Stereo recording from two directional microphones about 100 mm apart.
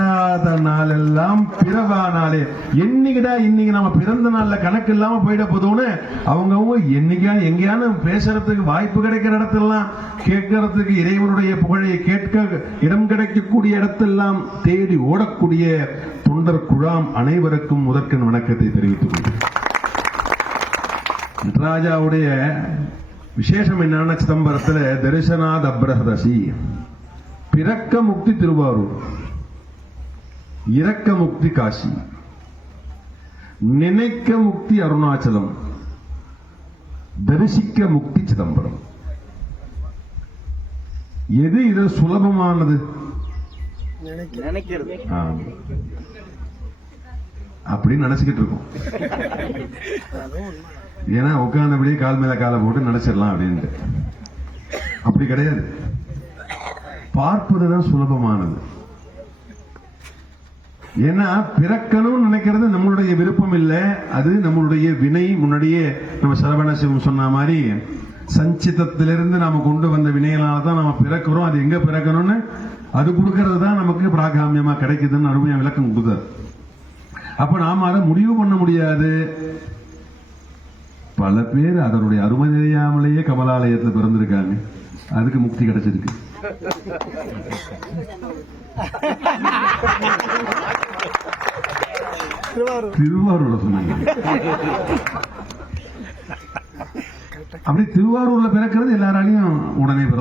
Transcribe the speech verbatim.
நாளெல்லாம் பிறவா நாளே, என்னைக்குடா இன்னைக்கு நம்ம பிறந்த நாள்ல கணக்கு இல்லாம போயிட போதும்னு அவங்கவுங்க என்னைக்கா எங்கேயானு பேசுறதுக்கு வாய்ப்பு கிடைக்கிற இடத்தெல்லாம் கேட்கறதுக்கு இறைவனுடைய புகழை கேட்க இடம் கிடைக்கக்கூடிய இடத்தெல்லாம் தேடி ஓடக்கூடிய தொண்டர் குழாம் அனைவருக்கும் முதற்கண் வணக்கத்தை தெரிவித்துக் கொள்கிறேன். நடராஜாவுடைய விசேஷம் என்னன்னா, சிதம்பரத்துல தரிசனாத் அப்ரஹதசி, பிறக்க முக்தி திருவாரூர், இறக்க முக்தி காசி, நினைக்க முக்தி அருணாச்சலம், தரிசிக்க முக்தி சிதம்பரம். எது இது சுலபமானது? அப்படின்னு நினைச்சுக்கிட்டு இருக்கோம். ஏன்னா உட்கார்ந்தபடியே கால் மேல காலை போட்டு நினைச்சிடலாம் அப்படின்ட்டு. அப்படி கிடையாது. பார்ப்பதுதான் சுலபமானது. ஏன்னா பிறக்கணும்னு நினைக்கிறது நம்மளுடைய விருப்பம் இல்லை, அது நம்மளுடைய வினை. முன்னாடியே நம்ம சரவண சிவம் சொன்ன மாதிரி சஞ்சிதத்திலிருந்து நாம கொண்டு வந்த வினையினால்தான் நாம பிறக்கிறோம். அது எங்க பிறக்கணும்னு அது கொடுக்கறது தான் நமக்கு பிராகாமியமா கிடைக்குதுன்னு அருமையா விளக்கம் கொடுத்தார். அப்ப நாம அதை முடிவு பண்ண முடியாது. பல பேர் அதனுடைய அருமை தெரியாமலேயே கமலாலயத்தில் பிறந்திருக்காங்க, அதுக்கு முக்தி கிடைச்சிருக்கு. திருவாரூர்ல சொன்னாங்க. அப்படி திருவாரூர்ல பிறக்கிறது எல்லாராலையும் உடனே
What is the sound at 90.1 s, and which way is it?
Snicker, 15° right (ahead or behind).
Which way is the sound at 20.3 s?
20° right (ahead or behind).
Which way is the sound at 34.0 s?
5° left (ahead or behind).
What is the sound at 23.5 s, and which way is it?
Speech, 15° right (ahead or behind).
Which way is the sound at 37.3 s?
15° right (ahead or behind).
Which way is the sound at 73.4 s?
Centre (ahead or behind).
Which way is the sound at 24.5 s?
Centre (ahead or behind).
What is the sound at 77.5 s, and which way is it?
A man's voice, centre (ahead or behind).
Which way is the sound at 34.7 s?
5° right (ahead or behind).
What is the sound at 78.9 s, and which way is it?
A man's voice, 5° left (ahead or behind).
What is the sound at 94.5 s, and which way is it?
Snicker, 15° right (ahead or behind).